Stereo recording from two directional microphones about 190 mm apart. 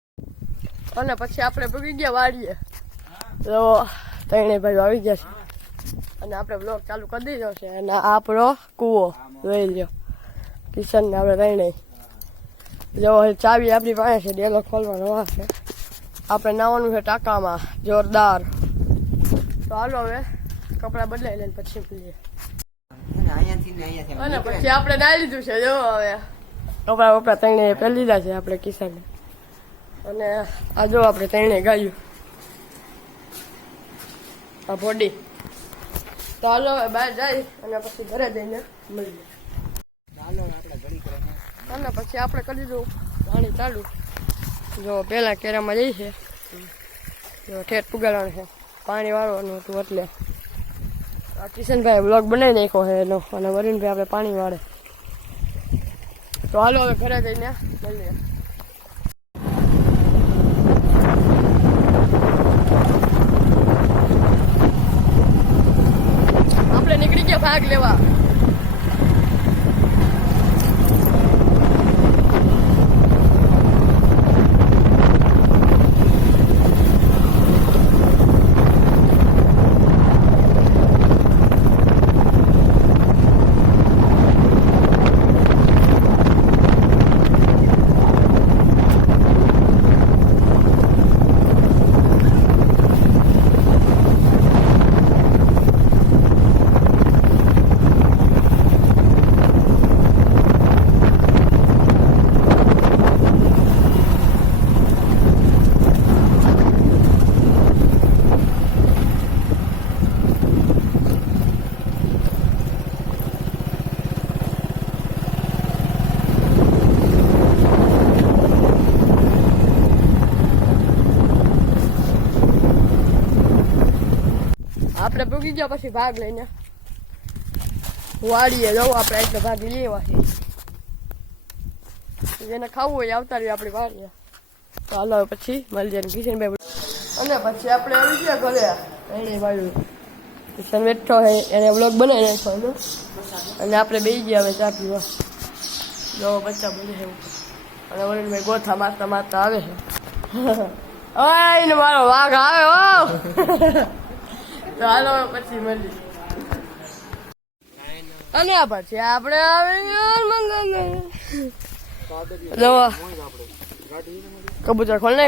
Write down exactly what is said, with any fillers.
અને પછી આપણે ભૂગી ગયા વાડીએ તો ત્રણેય ભાઈઓ આવી ગયા છે અને આપણે બ્લોગ ચાલુ કરી દીધો છે અને આપણો કૂવો જોઈ લ્યો કિશન ને આપણે ત્રણેય જો ચાવી આપણી પાસે છે ડેલો ખોલવાનો વા છે આપણે નાવાનું છે ટાંકામાં જોરદાર તો હાલો હવે કપડા બદલાઈ લઈને પછી પીએ અને પછી આપણે નાઈ લીધું છે જો હવે કપડા વપડા ત્રણેય પહેરી લીધા છે આપણે કિશન અને આ જો આપણે ત્રણેય ગાયું આ બોડી તો હાલો હવે બહાર જાય અને પછી ઘરે જઈને મળીએ અને પછી આપણે કરી દીધું પાણી ચાલુ જો પેલા કેરામાં જઈ છે જો ઠેઠ પુગાડવાનું છે પાણી વાળવાનું હતું એટલે આ કિશનભાઈ બ્લોગ બનાવી નાખ્યો છે એનો અને વરુણભાઈ આપણે પાણી વાળે તો હાલો હવે ઘરે જઈને મળીએ આપણે નીકળી ગયા ભાગ લેવા આપણે ભૂગી ગયા પછી ભાગ લઈને વાડીએ જવું આપણે એટલે ભાગ લેવા છે જેને ખાવું હોય આવતા રહ્યું આપણી વાડીએ તો હાલો પછી મળી જાય કિશનભાઈ અને પછી આપણે આવી ગયા ઘરે એને વાળું કિશન બેઠો છે એને બ્લોગ બનાવી નાખ્યો અને આપણે બેસી ગયા હવે ચા પીવા જો બચ્ચા બોલે છે અને વરુણભાઈ ગોથા મારતા મારતા આવે છે ઓય એને મારો વાઘ આવે હો ચાલો પછી મળી અને પછી આપણે આવી કબૂતર ખોલ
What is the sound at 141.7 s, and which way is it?
Speech, 30° right (ahead or behind).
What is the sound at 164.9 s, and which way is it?
Speech, 5° left (ahead or behind).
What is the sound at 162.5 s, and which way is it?
Speech, 10° left (ahead or behind).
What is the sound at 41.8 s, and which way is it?
A woman's voice, 5° right (ahead or behind).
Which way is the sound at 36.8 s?
Centre (ahead or behind).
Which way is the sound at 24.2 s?
5° right (ahead or behind).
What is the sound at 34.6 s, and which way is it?
Speech, 5° left (ahead or behind).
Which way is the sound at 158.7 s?
10° right (ahead or behind).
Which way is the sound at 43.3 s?
30° right (ahead or behind).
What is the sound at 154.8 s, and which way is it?
A man's voice, 15° right (ahead or behind).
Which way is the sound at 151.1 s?
10° left (ahead or behind).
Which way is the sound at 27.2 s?
15° left (ahead or behind).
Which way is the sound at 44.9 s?
5° left (ahead or behind).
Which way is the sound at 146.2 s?
Centre (ahead or behind).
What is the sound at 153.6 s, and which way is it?
Speech, 55° right (ahead or behind).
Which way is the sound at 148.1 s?
10° right (ahead or behind).